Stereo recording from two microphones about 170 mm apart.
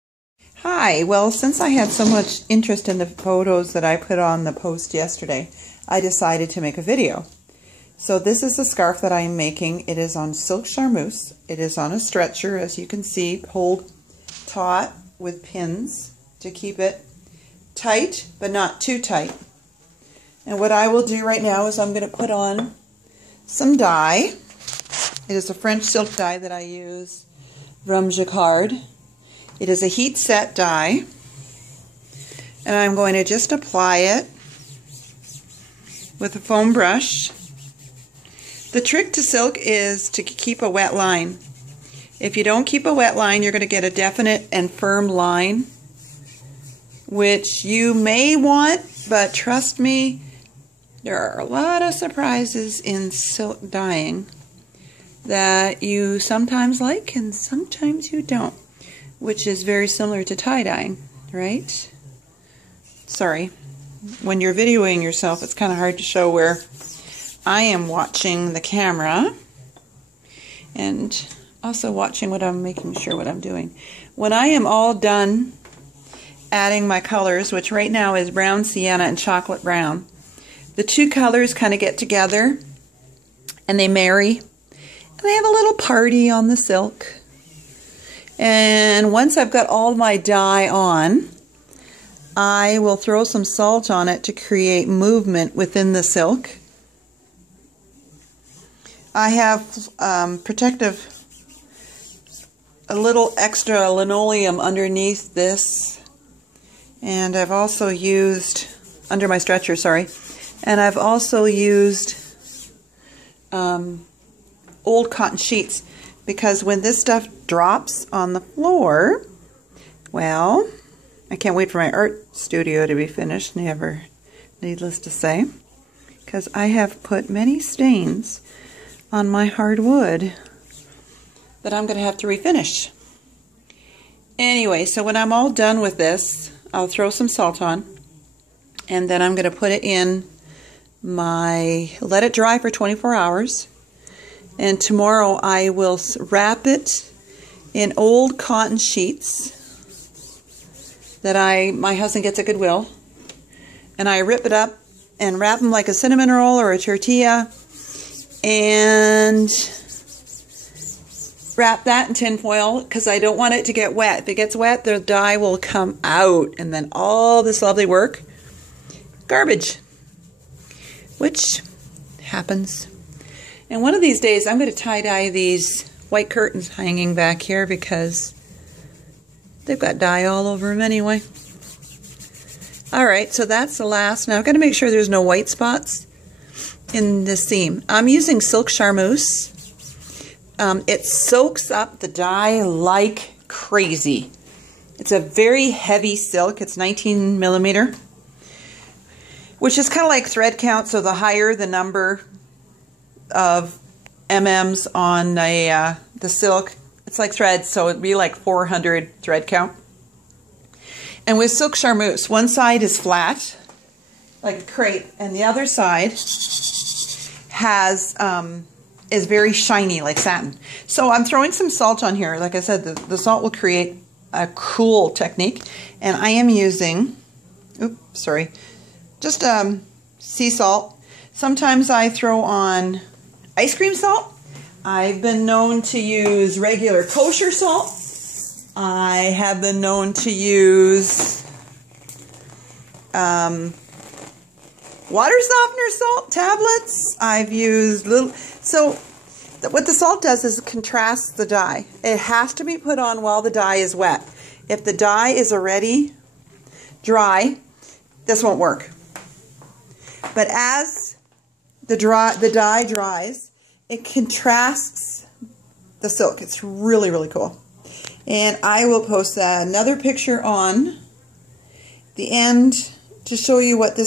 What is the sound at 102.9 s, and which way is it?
Speech, 5° right (ahead or behind).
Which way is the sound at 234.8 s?
40° right (ahead or behind).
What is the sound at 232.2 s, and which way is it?
Speech, 10° right (ahead or behind).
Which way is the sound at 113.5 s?
5° left (ahead or behind).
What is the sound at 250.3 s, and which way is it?
Speech, 25° left (ahead or behind).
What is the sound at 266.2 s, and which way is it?
Speech, 20° left (ahead or behind).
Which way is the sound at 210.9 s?
Centre (ahead or behind).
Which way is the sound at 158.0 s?
Centre (ahead or behind).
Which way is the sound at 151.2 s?
Centre (ahead or behind).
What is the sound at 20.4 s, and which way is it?
Speech, 10° left (ahead or behind).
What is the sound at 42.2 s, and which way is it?
Speech, 5° right (ahead or behind).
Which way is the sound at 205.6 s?
Centre (ahead or behind).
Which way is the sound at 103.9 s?
10° left (ahead or behind).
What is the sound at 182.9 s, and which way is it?
A woman's voice, 5° right (ahead or behind).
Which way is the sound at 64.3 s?
15° right (ahead or behind).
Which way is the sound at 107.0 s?
15° right (ahead or behind).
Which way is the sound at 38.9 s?
5° right (ahead or behind).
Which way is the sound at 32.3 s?
Centre (ahead or behind).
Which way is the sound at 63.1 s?
Centre (ahead or behind).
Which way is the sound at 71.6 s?
5° left (ahead or behind).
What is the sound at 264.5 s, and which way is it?
Speech, 35° left (ahead or behind).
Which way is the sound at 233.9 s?
15° right (ahead or behind).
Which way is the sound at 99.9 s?
Centre (ahead or behind).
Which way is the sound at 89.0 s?
5° left (ahead or behind).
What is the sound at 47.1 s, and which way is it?
Speech, 10° left (ahead or behind).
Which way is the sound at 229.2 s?
Centre (ahead or behind).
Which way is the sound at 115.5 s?
10° right (ahead or behind).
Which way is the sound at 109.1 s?
5° left (ahead or behind).